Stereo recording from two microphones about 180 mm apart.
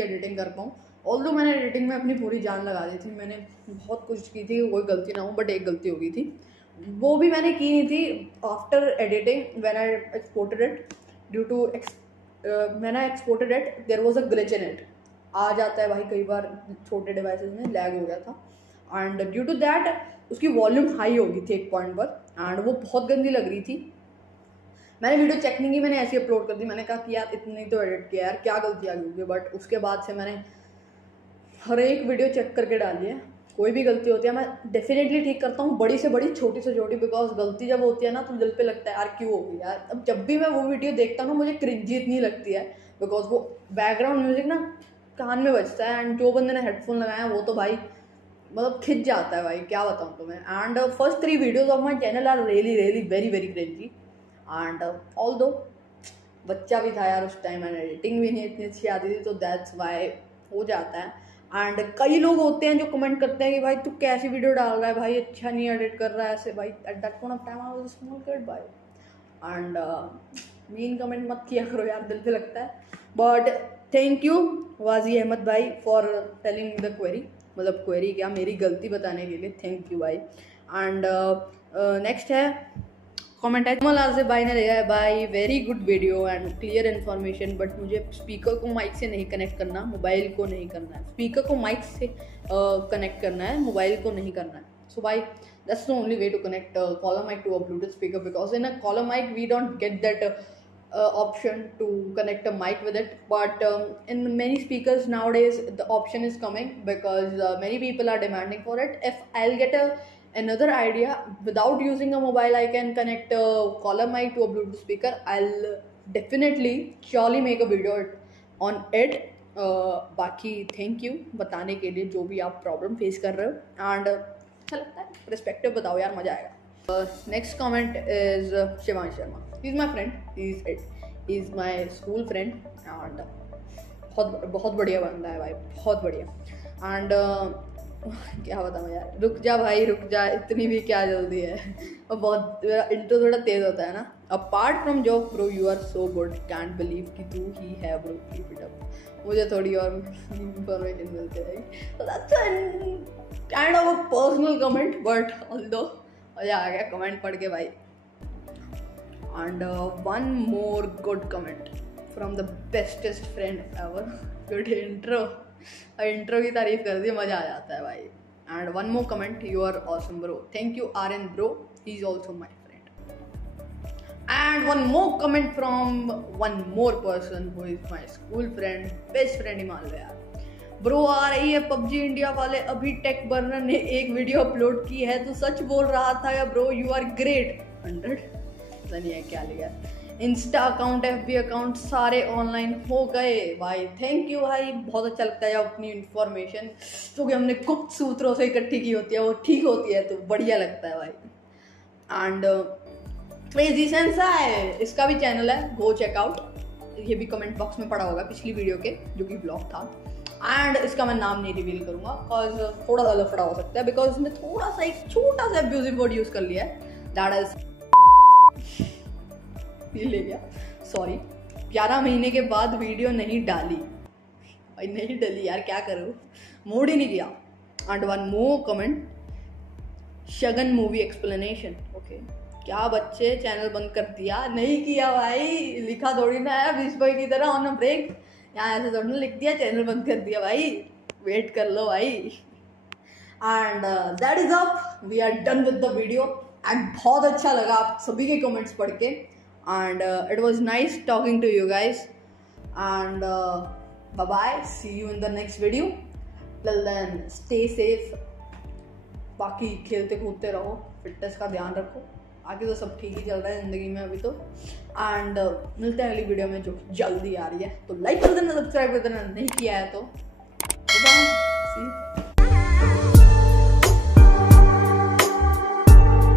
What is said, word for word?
Editing कर पाऊँ। Although मैंने एडिटिंग में अपनी पूरी जान लगा दी थी, मैंने बहुत कुछ की थी, कोई गलती ना हो, बट एक गलती हो गई थी, वो भी मैंने की नहीं थी after editing when I exported it due to मैंने exported it there was a glitch in it. आ जाता है भाई कई बार छोटे डिवाइसेस में लैग हो गया था एंड ड्यू टू दैट उसकी वॉल्यूम हाई हो गई थी एक पॉइंट पर एंड वो बहुत गंदी लग रही थी। मैंने वीडियो चेक नहीं की, मैंने ऐसे ही अपलोड कर दी। मैंने कहा कि यार इतनी तो एडिट किया यार, क्या गलती आ गई होगी, बट उसके बाद से मैंने हर एक वीडियो चेक करके डाली है। कोई भी गलती होती है मैं डेफिनेटली ठीक करता हूँ, बड़ी से बड़ी छोटी से छोटी, बिकॉज गलती जब होती है ना तो दिल पे लगता है यार क्यों होगी यार। अब जब भी मैं वो वीडियो देखता हूँ ना मुझे क्रिंजी इतनी लगती है, बिकॉज वो बैकग्राउंड म्यूजिक ना कान में बजता है एंड जो बंदे ने हेडफोन लगाया वो तो भाई मतलब खिंच जाता है भाई, क्या बताऊँ तुम्हें। And first three videos of my channel are really really very very cringey and all दो बच्चा भी था यार उस टाइम एंड एडिटिंग भी नहीं इतनी अच्छी आती थी, तो दैट्स वाई हो जाता है। एंड कई लोग होते हैं जो कमेंट करते हैं कि भाई तू कैसी वीडियो डाल रहा है भाई, अच्छा नहीं एडिट कर रहा है ऐसे। भाई at that point of time I was a small kid भाई एंड मीन कमेंट मत किया करो यार, दिल पे लगता है। बट थैंक यू वाजी अहमद भाई फॉर टेलिंग द क्वेरी, मतलब क्वेरी क्या मेरी गलती बताने के लिए, थैंक यू भाई। एंड नेक्स्ट है कमेंट है कमल आसिफ भाई ने लिखा है भाई very good video and clear information, but मुझे स्पीकर को माइक से नहीं कनेक्ट करना, मोबाइल को नहीं करना है। स्पीकर को माइक से कनेक्ट uh, करना है, मोबाइल को नहीं करना है। सो भाई that's the only way to connect collar mic to a Bluetooth speaker, because in a collar mic we don't get that Uh, option to connect a mic with it, but um, in many speakers nowadays the option is coming because uh, many people are demanding for it. If I'll get a another idea without using a mobile I can connect a collar mic to a Bluetooth speaker, I'll definitely surely make a video on it. uh, बाकी thank you बताने के लिए जो भी आप problem face कर रहे हो एंड अच्छा लगता है, पर्सपेक्टिव बताओ यार, मजा आएगा। Uh, next comment is uh, Shivansh Sharma. He's my friend. He's it. He's my school friend and बहुत बहुत बढ़िया बंदा है भाई, बहुत बढ़िया। and uh, क्या बताऊँ यार, रुक जा भाई रुक जा, इतनी भी क्या जल्दी है। और बहुत इंट्रो थोड़ा तेज होता है ना। Apart from joke bro, you are so good. Can't believe कि तू ही है bro, keep it up. मुझे थोड़ी और इंफॉर्मेशन मिलती रहेगी। So that's a kind of a personal comment, but although मजा आ गया कमेंट पढ़ के भाई। And one more good comment from the bestest friend ever. Good intro, intro की तारीफ कर दी, मज़ा आ जाता है भाई। And one more comment, you are awesome bro, thank you are N bro, he is also my friend. And one more comment from one more person who is my school friend, best friend Himalaya. Bro आ रही है PUBG India वाले, अभी take burner ने एक video upload की है, तो सच बोल रहा था या bro, you are great. Hundred पता नहीं है क्या लिखा है। इंस्टा अकाउंट, एफबी अकाउंट सारे ऑनलाइन हो गए भाई, थैंक यू भाई। बहुत अच्छा लगता है जब अपनी इन्फॉर्मेशन जो कि हमने गुप्त सूत्रों से इकट्ठी की होती है वो ठीक होती है, तो बढ़िया लगता है भाई। एंड क्रेजी सेंसाई, इसका भी चैनल है, गो चेकआउट। ये भी कमेंट बॉक्स में पड़ा होगा पिछली वीडियो के जो कि ब्लॉग था। एंड इसका मैं नाम नहीं रिवील करूँगा बिकॉज थोड़ा सा लफड़ा हो सकता है, बिकॉज इसने थोड़ा सा एक छोटा सा अब्यूजिव वर्ड यूज़ कर लिया है, दैट इज ये ले गया सॉरी। ग्यारह महीने के बाद वीडियो नहीं डाली भाई, नहीं डाली यार, क्या करूँ, मूड ही नहीं किया। And one more comment, Shagun movie explanation. Okay क्या बच्चे चैनल बंद कर दिया? नहीं किया भाई, लिखा थोड़ी ना है बीस भाई की तरह ऑन अ ब्रेक, यहाँ ऐसे थोड़ा लिख दिया चैनल बंद कर दिया भाई, वेट कर लो भाई। And that is up, we are done with the video. And बहुत अच्छा लगा आप सभी के कमेंट्स पढ़ के, and it was nice talking to you guys. And bye bye, C you in the next video, till then stay safe. बाकी खेलते कूदते रहो, फिटनेस का ध्यान रखो, आगे तो सब ठीक ही चल रहा है ज़िंदगी में अभी तो। एंड uh, मिलते हैं अगली वीडियो में जो जल्दी आ रही है, तो लाइक कर देना, सब्सक्राइब कर देना, नहीं किया है तो बाय।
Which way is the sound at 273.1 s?
Centre (ahead or behind).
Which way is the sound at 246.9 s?
Centre (ahead or behind).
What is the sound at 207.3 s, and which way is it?
Speech, 5° right (ahead or behind).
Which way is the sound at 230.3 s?
5° right (ahead or behind).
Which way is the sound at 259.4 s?
15° right (ahead or behind).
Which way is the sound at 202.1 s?
Centre (ahead or behind).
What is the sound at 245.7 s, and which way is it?
A man's voice, 25° right (ahead or behind).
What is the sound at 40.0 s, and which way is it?
A woman's voice, 20° right (ahead or behind).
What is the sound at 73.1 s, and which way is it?
Speech, 10° right (ahead or behind).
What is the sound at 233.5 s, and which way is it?
Speech, 5° right (ahead or behind).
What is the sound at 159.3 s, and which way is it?
Speech, 5° right (ahead or behind).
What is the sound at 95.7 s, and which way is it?
A woman's voice, centre (ahead or behind).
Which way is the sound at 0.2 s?
20° right (ahead or behind).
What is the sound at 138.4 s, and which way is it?
Speech, centre (ahead or behind).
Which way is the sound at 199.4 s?
10° right (ahead or behind).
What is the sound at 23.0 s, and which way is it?
A woman's voice, 5° right (ahead or behind).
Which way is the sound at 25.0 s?
15° right (ahead or behind).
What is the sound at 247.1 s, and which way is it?
A woman's voice, 20° right (ahead or behind).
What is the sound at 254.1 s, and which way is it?
A woman's voice, 15° right (ahead or behind).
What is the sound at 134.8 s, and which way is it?
A woman's voice, centre (ahead or behind).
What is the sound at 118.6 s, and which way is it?
A woman's voice, centre (ahead or behind).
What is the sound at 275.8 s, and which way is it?
Music, centre (ahead or behind).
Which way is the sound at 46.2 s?
10° right (ahead or behind).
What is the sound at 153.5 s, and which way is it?
Speech, 5° left (ahead or behind).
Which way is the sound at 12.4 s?
10° right (ahead or behind).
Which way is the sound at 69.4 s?
10° right (ahead or behind).